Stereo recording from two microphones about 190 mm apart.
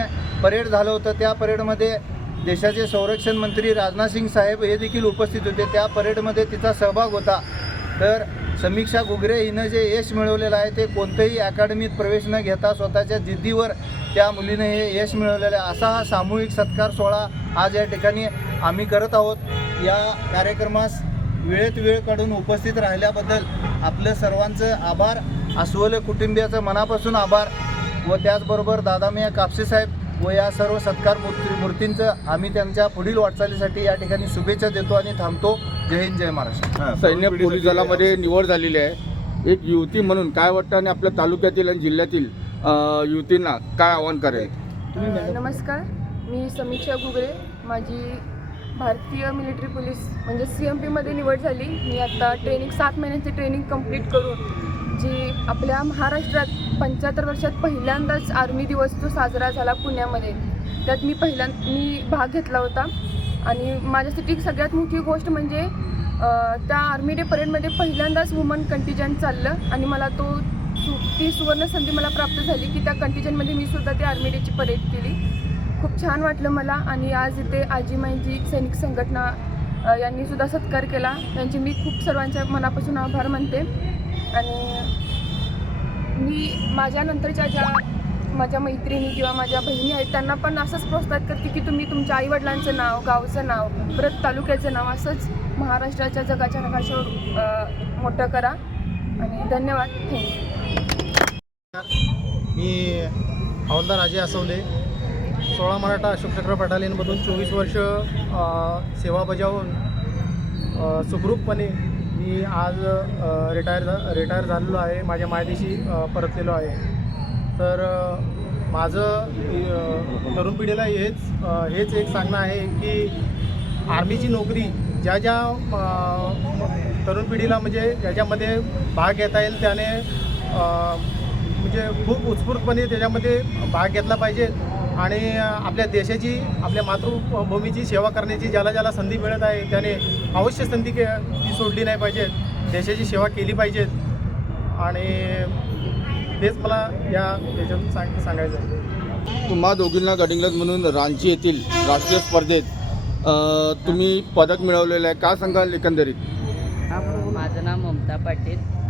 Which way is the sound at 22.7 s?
55° left (ahead or behind).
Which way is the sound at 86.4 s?
30° right (ahead or behind).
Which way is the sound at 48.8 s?
5° right (ahead or behind).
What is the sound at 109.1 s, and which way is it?
Speech, centre (ahead or behind).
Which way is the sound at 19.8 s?
35° left (ahead or behind).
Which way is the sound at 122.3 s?
15° right (ahead or behind).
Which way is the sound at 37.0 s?
25° left (ahead or behind).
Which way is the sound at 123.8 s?
Centre (ahead or behind).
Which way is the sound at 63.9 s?
5° right (ahead or behind).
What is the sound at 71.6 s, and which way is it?
Speech, 10° right (ahead or behind).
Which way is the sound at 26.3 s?
5° right (ahead or behind).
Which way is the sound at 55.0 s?
5° right (ahead or behind).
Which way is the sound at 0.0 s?
5° right (ahead or behind).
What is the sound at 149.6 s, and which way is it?
Speech, 20° left (ahead or behind).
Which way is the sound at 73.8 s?
5° right (ahead or behind).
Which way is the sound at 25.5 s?
20° left (ahead or behind).